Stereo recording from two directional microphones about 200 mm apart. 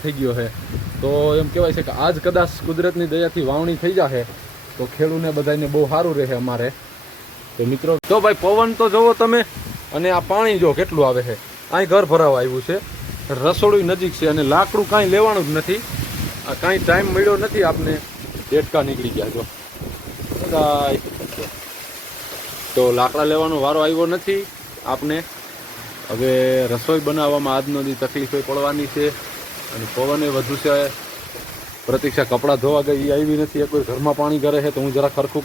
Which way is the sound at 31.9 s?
Centre (ahead or behind).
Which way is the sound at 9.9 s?
Centre (ahead or behind).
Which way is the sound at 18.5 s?
5° right (ahead or behind).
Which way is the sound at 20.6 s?
5° right (ahead or behind).